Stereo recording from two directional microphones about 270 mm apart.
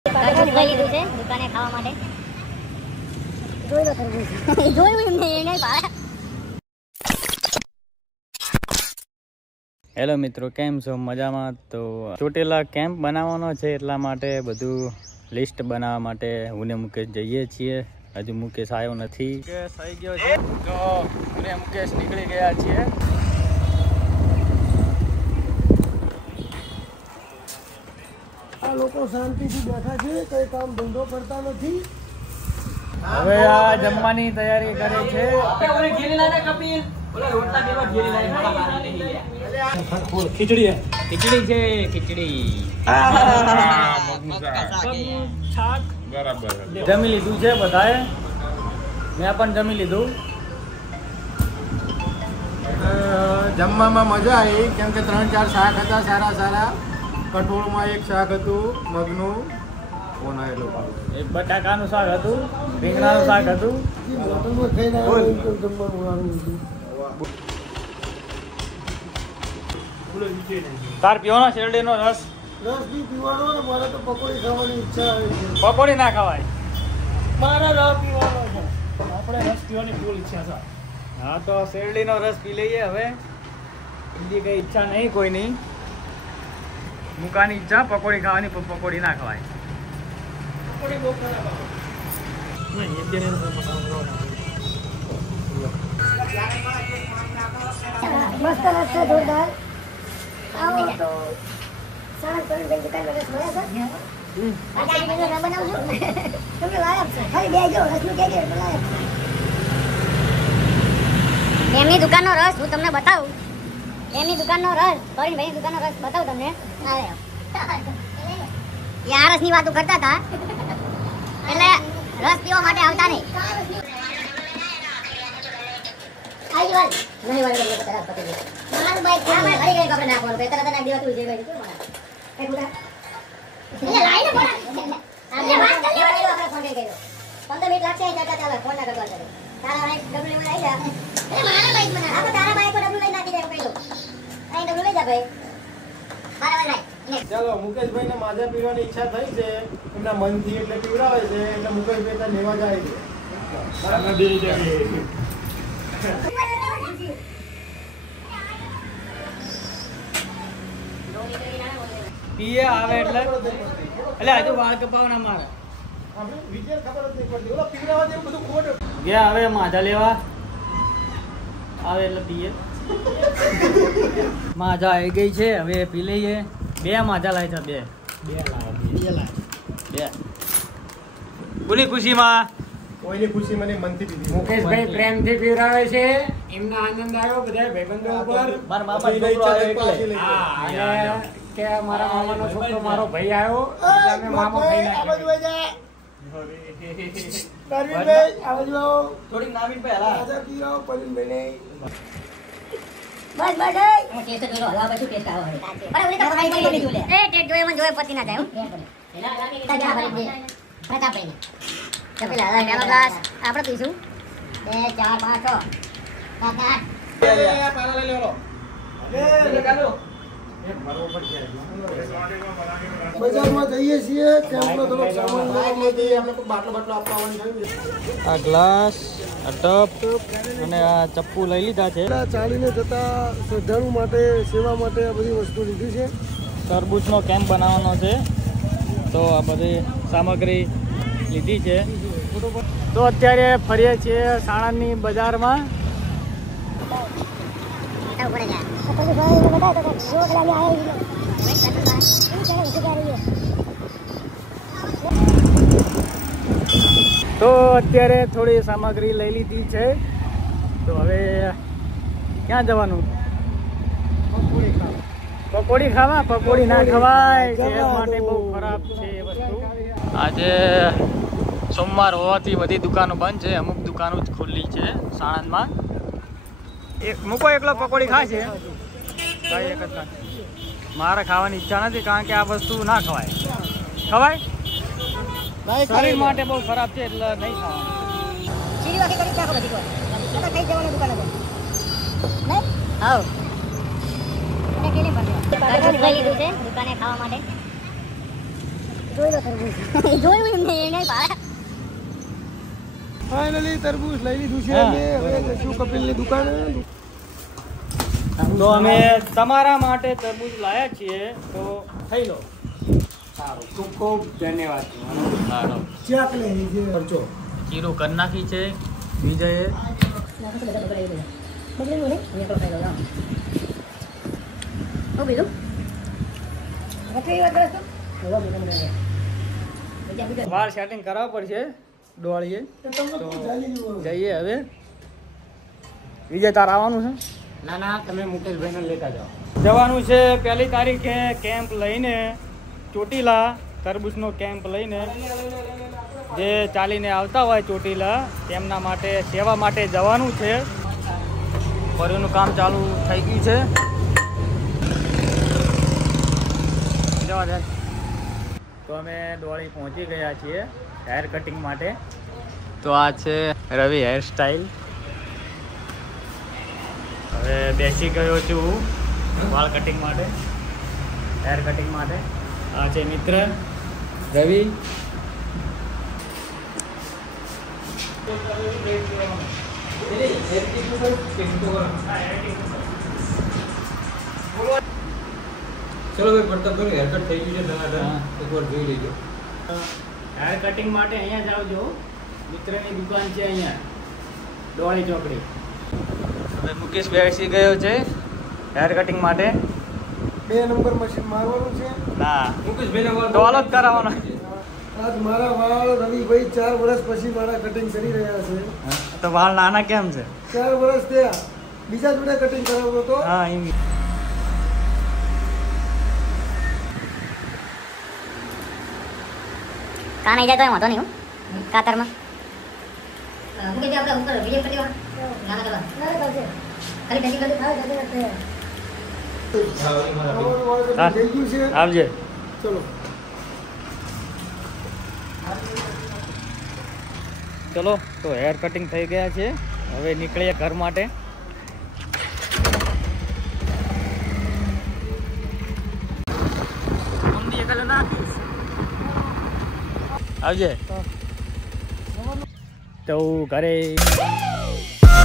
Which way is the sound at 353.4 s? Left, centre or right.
Centre.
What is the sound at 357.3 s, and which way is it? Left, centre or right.
Vehicle, centre.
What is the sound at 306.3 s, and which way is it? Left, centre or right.
Speech, centre.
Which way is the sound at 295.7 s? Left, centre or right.
Right.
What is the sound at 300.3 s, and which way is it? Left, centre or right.
Speech, centre.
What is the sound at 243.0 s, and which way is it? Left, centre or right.
Speech, centre.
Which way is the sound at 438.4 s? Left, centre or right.
Centre.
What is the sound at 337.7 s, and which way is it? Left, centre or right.
Speech, centre.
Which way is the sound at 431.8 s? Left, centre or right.
Centre.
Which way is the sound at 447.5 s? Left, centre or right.
Centre.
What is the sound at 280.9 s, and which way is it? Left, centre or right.
Speech, centre.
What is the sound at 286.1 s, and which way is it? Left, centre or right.
Speech, centre.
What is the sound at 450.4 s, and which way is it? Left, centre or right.
Speech, centre.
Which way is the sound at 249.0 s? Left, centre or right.
Right.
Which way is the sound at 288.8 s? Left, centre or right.
Centre.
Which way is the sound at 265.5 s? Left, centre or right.
Centre.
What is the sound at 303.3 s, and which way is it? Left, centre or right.
Speech, centre.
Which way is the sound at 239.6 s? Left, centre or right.
Left.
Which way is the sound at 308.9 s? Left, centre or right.
Centre.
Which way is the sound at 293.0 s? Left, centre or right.
Centre.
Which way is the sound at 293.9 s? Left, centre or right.
Centre.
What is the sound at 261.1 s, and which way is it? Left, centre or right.
Speech, centre.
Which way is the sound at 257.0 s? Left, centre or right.
Centre.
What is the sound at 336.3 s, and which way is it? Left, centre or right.
Speech, centre.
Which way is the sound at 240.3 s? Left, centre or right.
Centre.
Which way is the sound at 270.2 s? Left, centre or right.
Centre.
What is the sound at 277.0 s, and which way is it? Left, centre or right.
Speech, centre.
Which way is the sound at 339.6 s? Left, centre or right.
Centre.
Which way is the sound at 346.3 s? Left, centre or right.
Centre.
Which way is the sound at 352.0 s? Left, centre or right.
Centre.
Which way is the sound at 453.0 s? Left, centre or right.
Centre.